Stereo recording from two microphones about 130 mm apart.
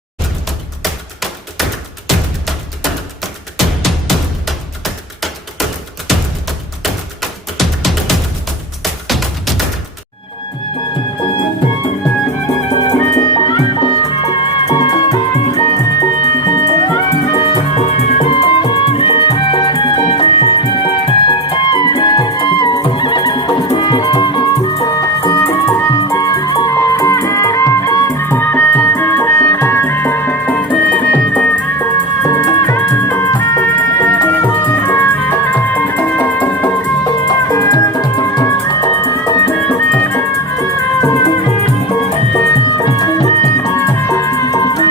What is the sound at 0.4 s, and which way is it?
Music, centre (ahead or behind).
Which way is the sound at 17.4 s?
55° left (ahead or behind).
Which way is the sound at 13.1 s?
30° left (ahead or behind).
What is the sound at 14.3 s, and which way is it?
Music, 35° left (ahead or behind).